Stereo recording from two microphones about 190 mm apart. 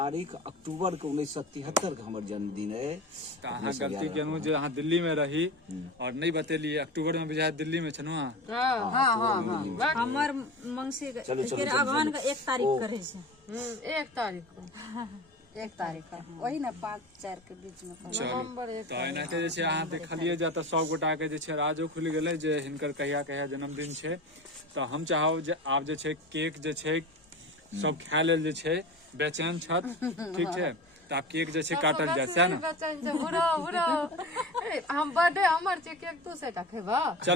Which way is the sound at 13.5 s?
10° right (ahead or behind).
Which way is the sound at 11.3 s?
30° right (ahead or behind).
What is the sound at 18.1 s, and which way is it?
Speech, 70° right (ahead or behind).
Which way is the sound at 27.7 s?
85° right.